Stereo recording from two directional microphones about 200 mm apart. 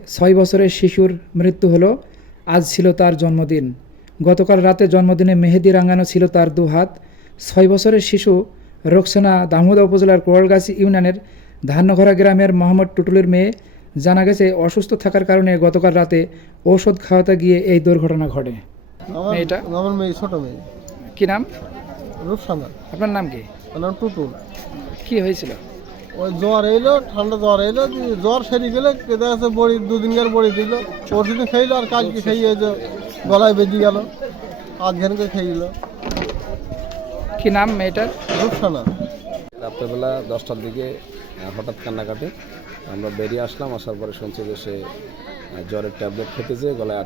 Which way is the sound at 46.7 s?
30° right (ahead or behind).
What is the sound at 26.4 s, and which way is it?
Speech, 30° right (ahead or behind).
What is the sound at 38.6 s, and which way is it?
Speech, 25° right (ahead or behind).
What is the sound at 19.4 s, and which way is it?
Speech, 5° right (ahead or behind).